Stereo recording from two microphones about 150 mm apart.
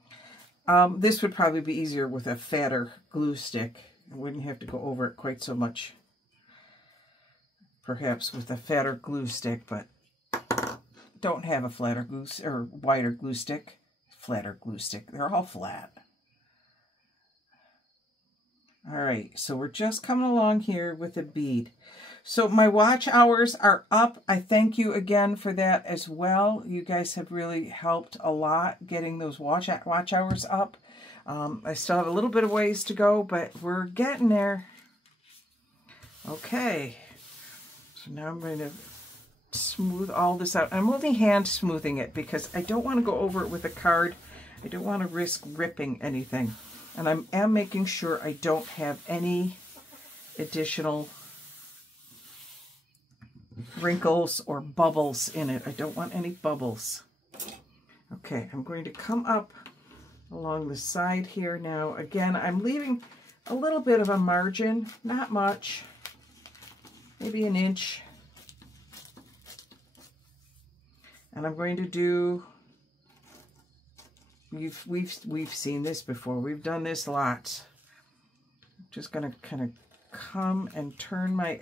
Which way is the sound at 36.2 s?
5° left (ahead or behind).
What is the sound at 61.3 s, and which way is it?
Speech, 25° left (ahead or behind).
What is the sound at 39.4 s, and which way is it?
Speech, 10° left (ahead or behind).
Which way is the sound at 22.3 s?
35° left (ahead or behind).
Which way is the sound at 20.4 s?
35° left (ahead or behind).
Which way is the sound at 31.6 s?
5° left (ahead or behind).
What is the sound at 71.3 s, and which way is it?
Speech, 15° left (ahead or behind).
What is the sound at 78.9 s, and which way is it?
Speech, 5° left (ahead or behind).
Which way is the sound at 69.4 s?
20° left (ahead or behind).